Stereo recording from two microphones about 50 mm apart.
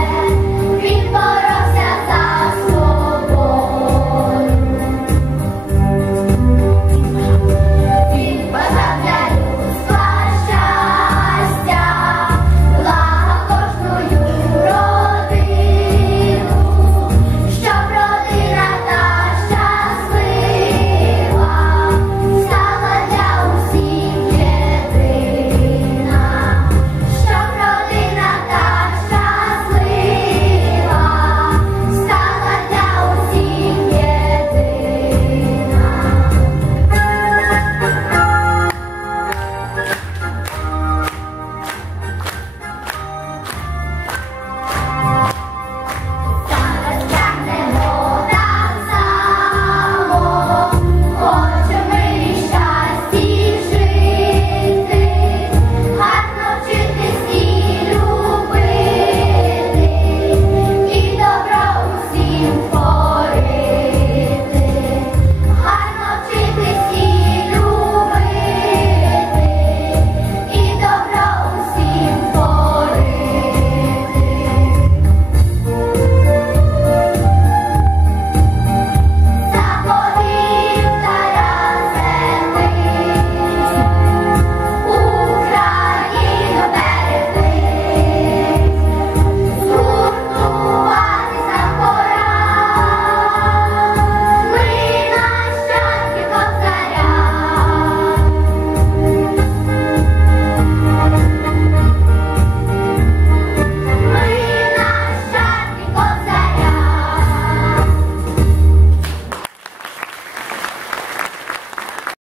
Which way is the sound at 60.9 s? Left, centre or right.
Left.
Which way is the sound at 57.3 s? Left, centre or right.
Left.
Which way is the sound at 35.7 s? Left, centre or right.
Left.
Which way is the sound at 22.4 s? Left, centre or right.
Left.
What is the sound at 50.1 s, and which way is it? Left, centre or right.
Music, left.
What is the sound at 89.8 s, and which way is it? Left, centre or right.
Music, left.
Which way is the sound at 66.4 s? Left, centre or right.
Left.